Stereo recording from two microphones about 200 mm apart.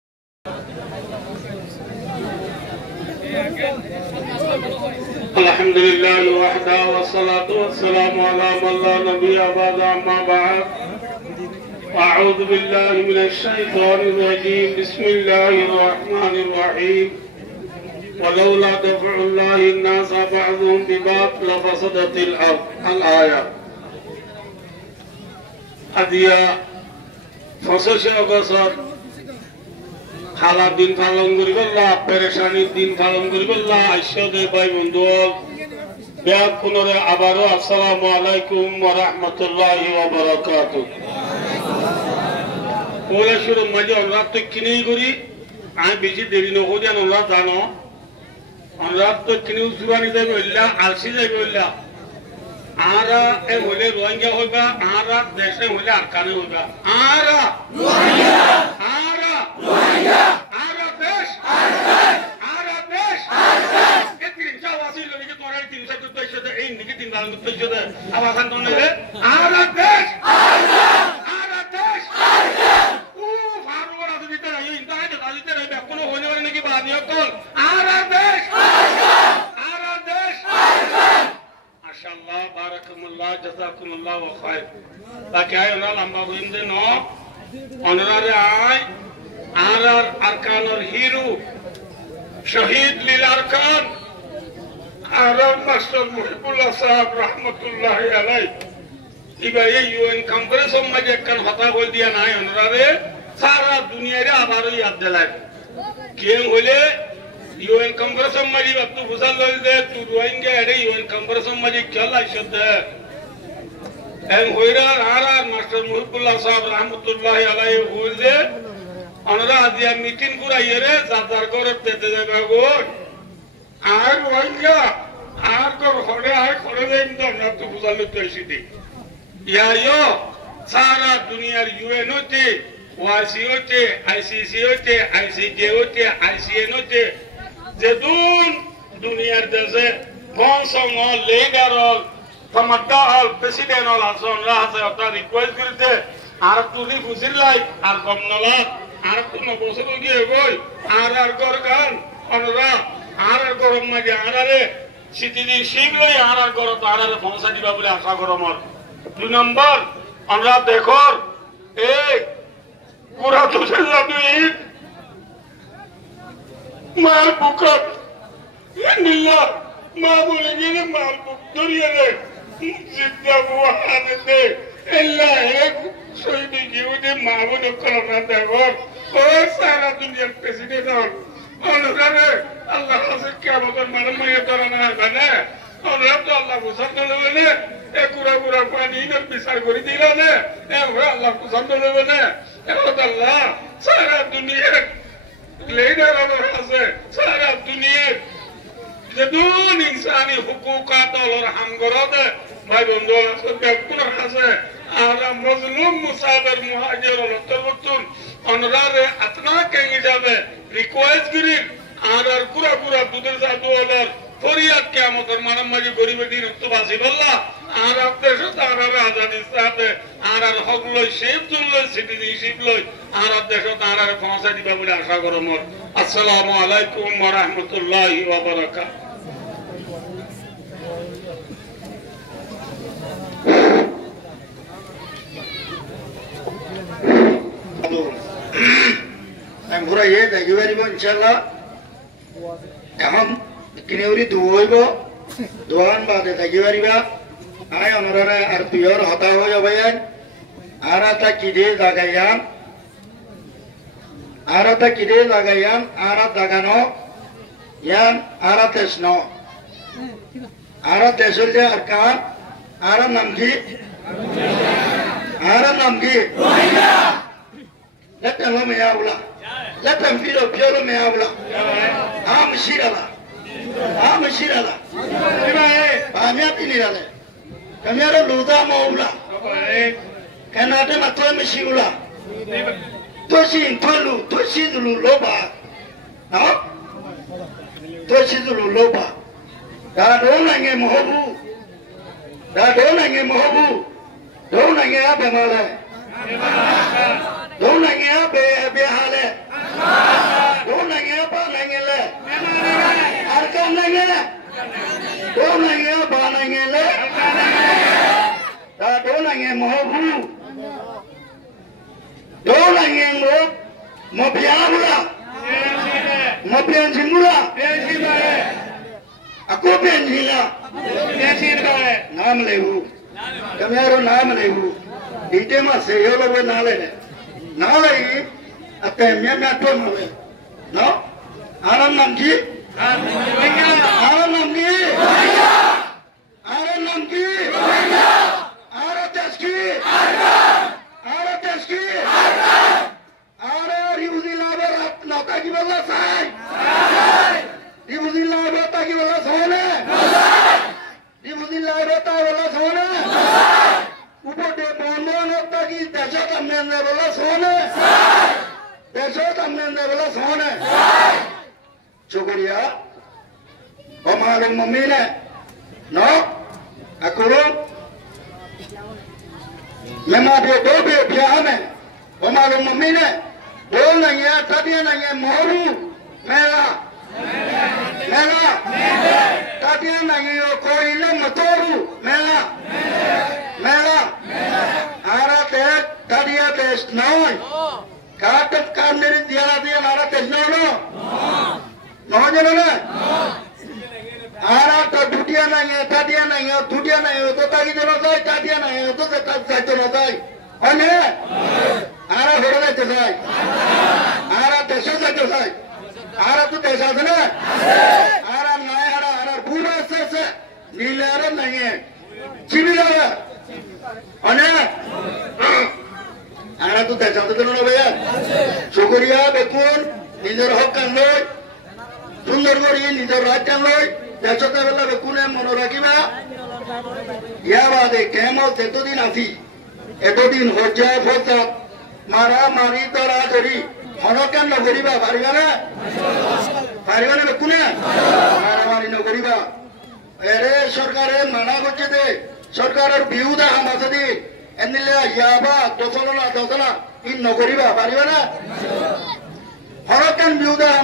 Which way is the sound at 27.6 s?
60° left (ahead or behind).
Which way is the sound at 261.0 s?
55° left (ahead or behind).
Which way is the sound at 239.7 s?
55° left (ahead or behind).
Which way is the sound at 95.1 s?
60° left (ahead or behind).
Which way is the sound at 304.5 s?
40° right (ahead or behind).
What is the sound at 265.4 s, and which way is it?
A man's voice, 55° left (ahead or behind).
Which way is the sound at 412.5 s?
55° left (ahead or behind).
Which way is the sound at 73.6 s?
55° left (ahead or behind).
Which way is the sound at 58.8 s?
60° left (ahead or behind).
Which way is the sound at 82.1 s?
60° left (ahead or behind).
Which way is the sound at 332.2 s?
60° left (ahead or behind).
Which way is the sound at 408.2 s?
55° left (ahead or behind).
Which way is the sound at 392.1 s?
55° left (ahead or behind).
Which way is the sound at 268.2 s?
55° left (ahead or behind).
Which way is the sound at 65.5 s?
55° left (ahead or behind).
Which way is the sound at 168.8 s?
35° left (ahead or behind).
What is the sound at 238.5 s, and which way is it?
Throat clearing, 60° left (ahead or behind).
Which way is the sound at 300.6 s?
50° left (ahead or behind).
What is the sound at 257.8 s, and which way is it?
A man's voice, 55° left (ahead or behind).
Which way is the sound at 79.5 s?
60° left (ahead or behind).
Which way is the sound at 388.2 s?
55° left (ahead or behind).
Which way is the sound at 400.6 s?
55° left (ahead or behind).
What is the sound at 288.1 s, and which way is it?
A man's voice, 50° left (ahead or behind).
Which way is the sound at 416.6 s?
60° left (ahead or behind).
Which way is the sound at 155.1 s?
35° right (ahead or behind).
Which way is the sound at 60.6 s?
55° left (ahead or behind).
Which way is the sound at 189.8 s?
60° left (ahead or behind).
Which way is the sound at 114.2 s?
60° left (ahead or behind).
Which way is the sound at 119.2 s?
60° left (ahead or behind).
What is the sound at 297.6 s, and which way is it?
A man's voice, 55° left (ahead or behind).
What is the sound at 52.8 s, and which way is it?
A man's voice, 55° left (ahead or behind).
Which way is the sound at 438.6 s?
55° left (ahead or behind).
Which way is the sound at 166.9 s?
25° left (ahead or behind).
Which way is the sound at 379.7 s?
55° left (ahead or behind).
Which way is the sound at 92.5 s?
60° left (ahead or behind).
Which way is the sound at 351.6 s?
55° left (ahead or behind).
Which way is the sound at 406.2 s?
55° left (ahead or behind).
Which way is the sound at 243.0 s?
55° left (ahead or behind).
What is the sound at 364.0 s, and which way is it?
A man's voice, 55° left (ahead or behind).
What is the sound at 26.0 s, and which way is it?
A man's voice, 55° left (ahead or behind).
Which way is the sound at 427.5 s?
55° left (ahead or behind).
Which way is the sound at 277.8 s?
55° left (ahead or behind).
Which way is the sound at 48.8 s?
60° left (ahead or behind).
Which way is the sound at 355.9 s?
55° left (ahead or behind).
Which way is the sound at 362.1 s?
55° left (ahead or behind).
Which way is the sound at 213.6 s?
60° left (ahead or behind).